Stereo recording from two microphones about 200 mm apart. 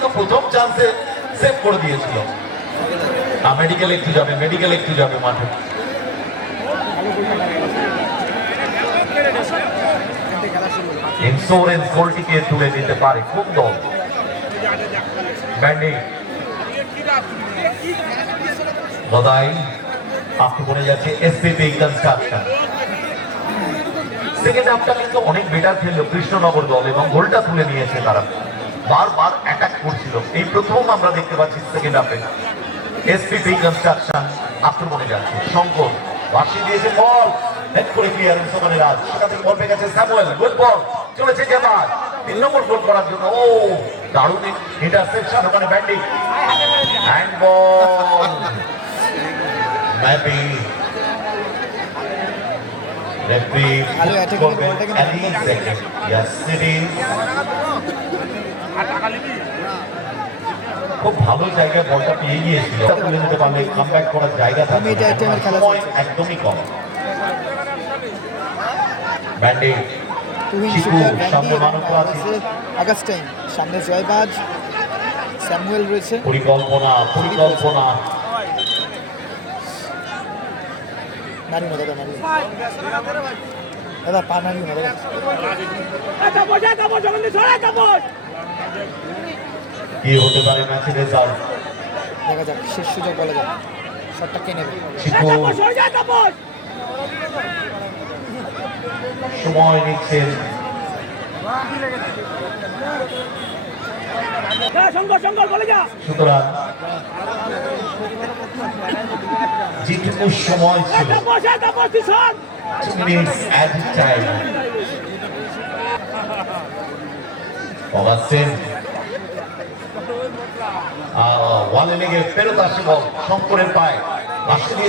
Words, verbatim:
প্রথম চান্সে সেভ করে দিয়েছিল। মেডিকেল একটু যাবে, মেডিকেল একটু যাবে মাঠে। ইন্স্যুরেন্স গোলটিকে তুলে নিতে পারে কোন দল? ব্যান্ডে বদাই আক্রমণে যাচ্ছে এসপিপি কনস্ট্রাকশন। সেকেন্ড হাফটা কিন্তু অনেক বেটার খেললো কৃষ্ণনগর দল এবং গোলটা তুলে নিয়েছে তারা। বারবার অ্যাটাক করছিল, এই প্রথম আমরা দেখতে পাচ্ছি সেকেন্ড হাফে এসপিপি কনস্ট্রাকশন আক্রমণে যাচ্ছে। শঙ্কর বাসি দিয়েছে বল, হেড করে ক্লিয়ারেন্স ওখানে রাজ, সেটাতে বল পেয়ে গেছে স্যামুয়েল, গুড বল চলেছে জামাল তিন নম্বর গোল করার জন্য। ও দারুণ ইন্টারসেপশন ওখানে, ব্যান্ডি হ্যান্ড বল ম্যাপি রেফারি করবেন any second. Yes it is. খুব ভালো জায়গায় বলটা পেয়ে গিয়েছিল, তুলে নিতে পারলে কামব্যাক করার জায়গা থাকে, একদমই কম। ব্যান্ডি চিকু সামনে মানব আছে, আগস্টাইন সামনে জয়বাজ, স্যামুয়েল রয়েছে। পরিকল্পনা পরিকল্পনা নারী না দাদা, নারী দাদা পা নারী না দাদা। কি হতে পারে ম্যাচের রেজাল্ট দেখা যাক, শেষ সুযোগ বলা যাক। শটটা কে নেবে? সময় নিচ্ছেন সুতরাং যেটুকু সময় ছিল ওয়ালে লেগে ফেরত আসে বল, শঙ্করের পায়ে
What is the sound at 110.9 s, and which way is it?
A man's voice, 45° right (ahead or behind).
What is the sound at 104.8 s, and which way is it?
A man's voice, 40° right (ahead or behind).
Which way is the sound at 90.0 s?
40° right (ahead or behind).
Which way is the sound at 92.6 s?
45° left (ahead or behind).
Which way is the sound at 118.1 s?
40° right (ahead or behind).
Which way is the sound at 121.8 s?
40° right (ahead or behind).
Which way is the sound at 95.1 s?
45° right (ahead or behind).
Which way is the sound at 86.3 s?
45° right (ahead or behind).